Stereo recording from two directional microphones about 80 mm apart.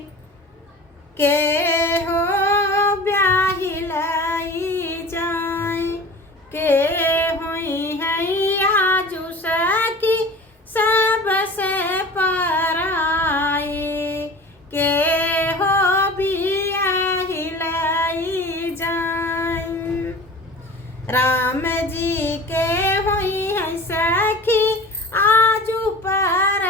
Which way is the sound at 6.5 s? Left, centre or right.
Left.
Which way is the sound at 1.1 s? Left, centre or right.
Left.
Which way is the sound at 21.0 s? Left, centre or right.
Left.